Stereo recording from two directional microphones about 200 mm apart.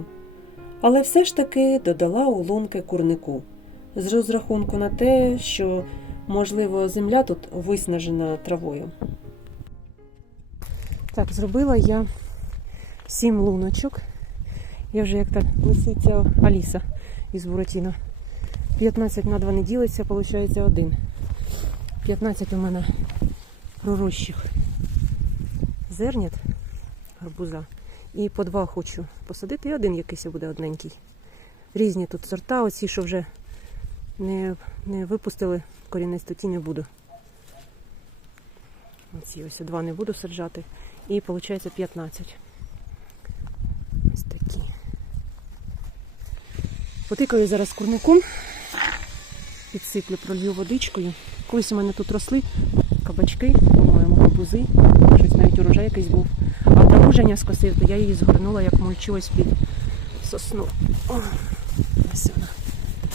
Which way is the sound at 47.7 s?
50° right (ahead or behind).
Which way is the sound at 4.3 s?
35° left (ahead or behind).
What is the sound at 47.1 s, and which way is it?
Speech, 20° right (ahead or behind).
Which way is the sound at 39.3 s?
10° right (ahead or behind).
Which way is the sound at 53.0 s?
10° right (ahead or behind).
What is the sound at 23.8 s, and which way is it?
Speech, 25° right (ahead or behind).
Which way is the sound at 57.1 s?
5° right (ahead or behind).